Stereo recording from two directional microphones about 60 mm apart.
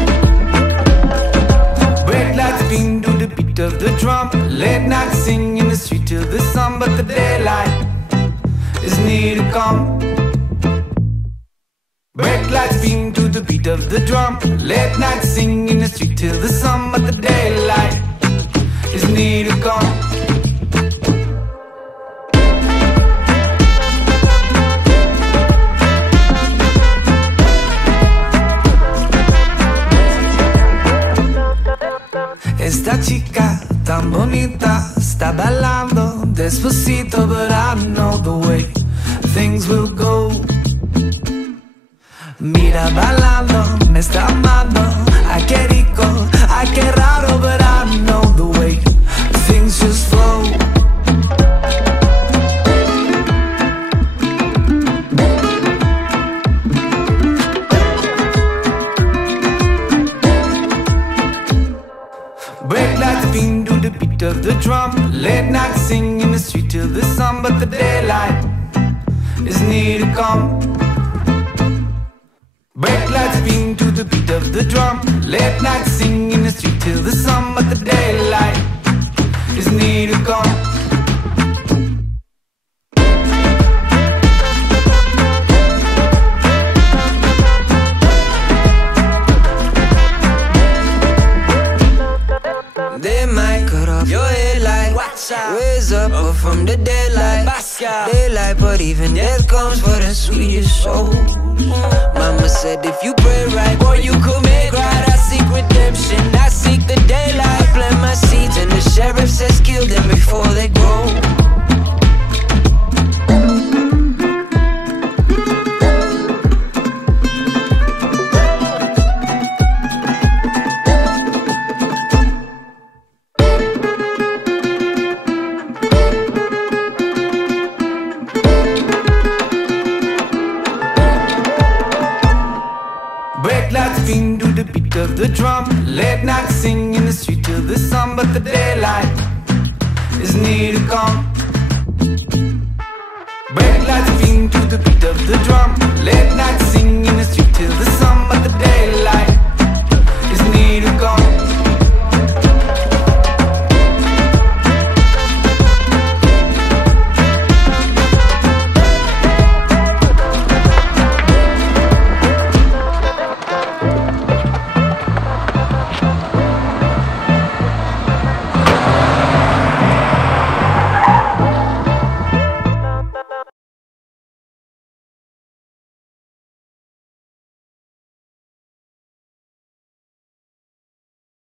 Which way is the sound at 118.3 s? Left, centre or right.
Left.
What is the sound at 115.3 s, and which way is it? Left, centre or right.
Music, centre.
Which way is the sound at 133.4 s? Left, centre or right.
Centre.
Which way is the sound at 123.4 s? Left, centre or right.
Centre.